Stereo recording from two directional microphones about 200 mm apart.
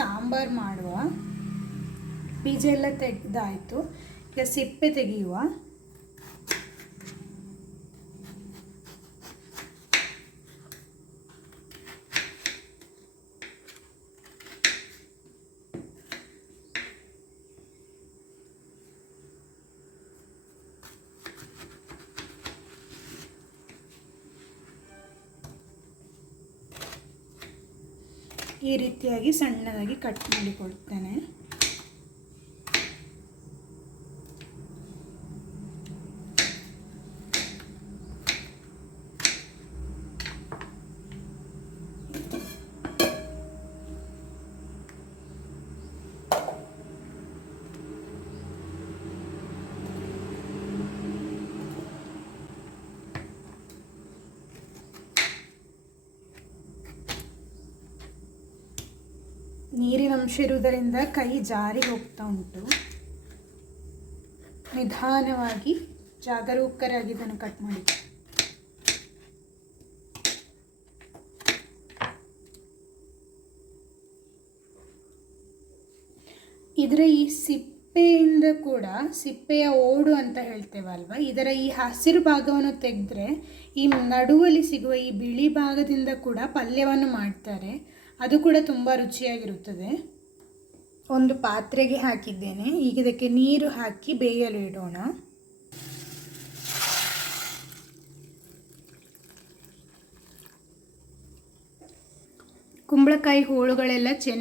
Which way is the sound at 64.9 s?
20° right (ahead or behind).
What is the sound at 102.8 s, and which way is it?
A woman's voice, 5° left (ahead or behind).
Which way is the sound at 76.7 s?
25° right (ahead or behind).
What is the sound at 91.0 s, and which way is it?
A woman's voice, 10° right (ahead or behind).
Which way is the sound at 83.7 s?
25° right (ahead or behind).